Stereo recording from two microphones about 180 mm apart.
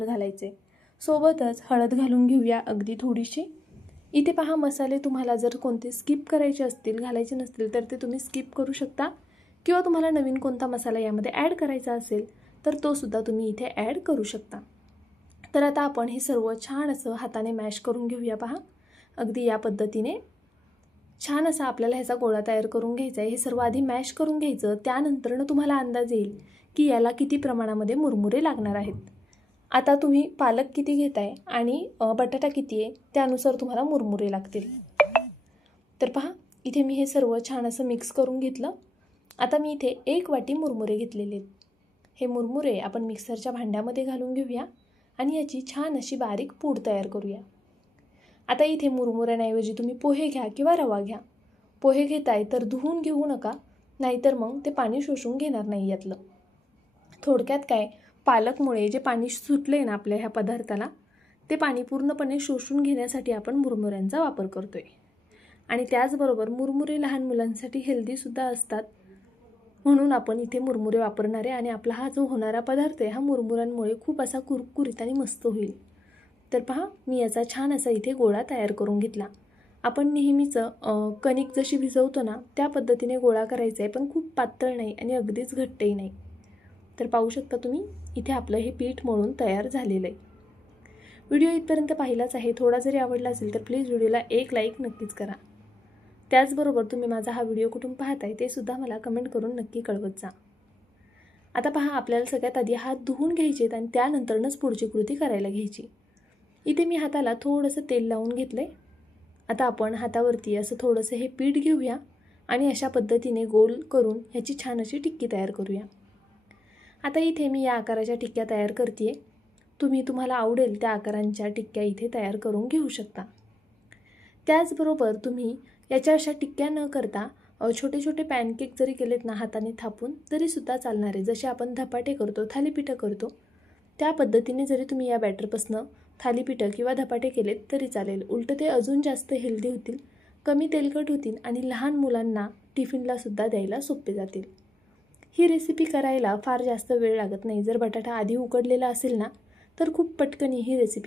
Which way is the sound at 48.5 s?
Centre (ahead or behind).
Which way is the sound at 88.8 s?
5° right (ahead or behind).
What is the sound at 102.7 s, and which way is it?
A woman's voice, 5° left (ahead or behind).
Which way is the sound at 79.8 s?
5° right (ahead or behind).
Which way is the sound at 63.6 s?
5° left (ahead or behind).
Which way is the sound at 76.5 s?
5° right (ahead or behind).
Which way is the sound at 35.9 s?
Centre (ahead or behind).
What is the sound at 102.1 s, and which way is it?
Speech, 10° right (ahead or behind).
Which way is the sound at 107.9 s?
Centre (ahead or behind).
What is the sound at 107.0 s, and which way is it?
A woman's voice, 5° left (ahead or behind).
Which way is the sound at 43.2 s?
Centre (ahead or behind).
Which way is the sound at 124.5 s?
Centre (ahead or behind).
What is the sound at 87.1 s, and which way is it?
A woman's voice, 5° left (ahead or behind).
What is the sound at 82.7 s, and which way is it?
Speech, 10° right (ahead or behind).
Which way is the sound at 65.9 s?
10° left (ahead or behind).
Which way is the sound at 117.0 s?
Centre (ahead or behind).